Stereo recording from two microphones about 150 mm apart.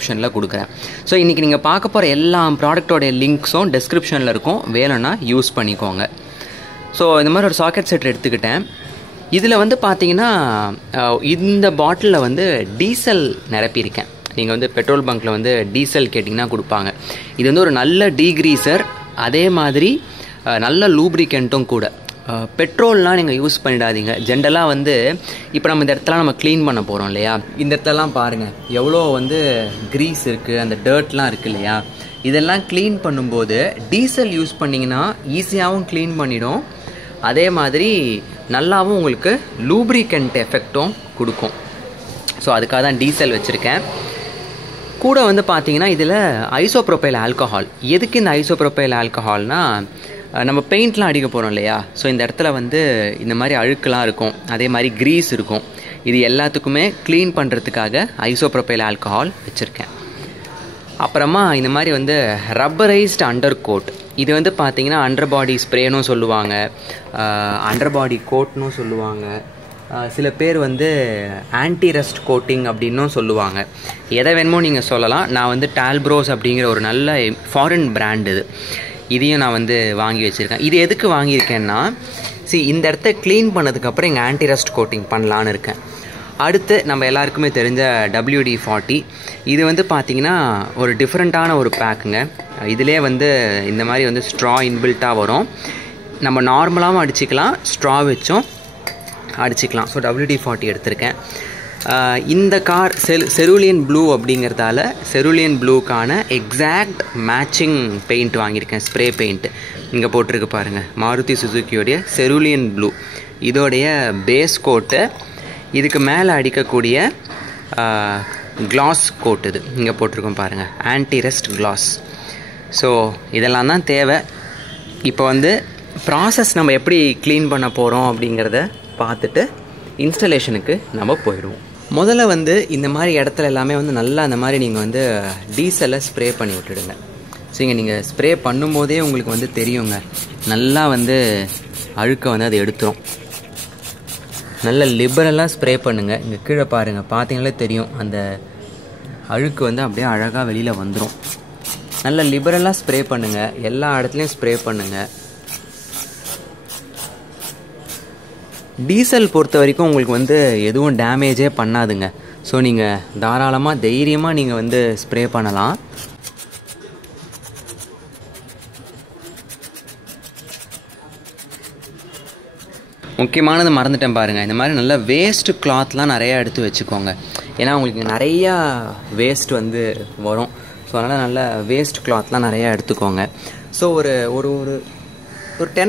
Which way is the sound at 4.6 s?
10° left (ahead or behind).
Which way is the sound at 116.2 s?
Centre (ahead or behind).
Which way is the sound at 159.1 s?
Centre (ahead or behind).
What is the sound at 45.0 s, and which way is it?
Speech, 15° left (ahead or behind).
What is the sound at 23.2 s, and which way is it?
Speech, 20° left (ahead or behind).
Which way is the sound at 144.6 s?
Centre (ahead or behind).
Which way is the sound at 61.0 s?
5° left (ahead or behind).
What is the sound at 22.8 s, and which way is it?
Speech, 20° left (ahead or behind).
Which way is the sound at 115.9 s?
Centre (ahead or behind).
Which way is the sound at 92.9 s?
5° left (ahead or behind).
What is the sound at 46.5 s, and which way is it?
Speech, 10° left (ahead or behind).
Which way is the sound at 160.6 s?
Centre (ahead or behind).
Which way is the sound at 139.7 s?
5° left (ahead or behind).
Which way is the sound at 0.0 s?
10° left (ahead or behind).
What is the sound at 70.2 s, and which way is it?
Speech, 15° right (ahead or behind).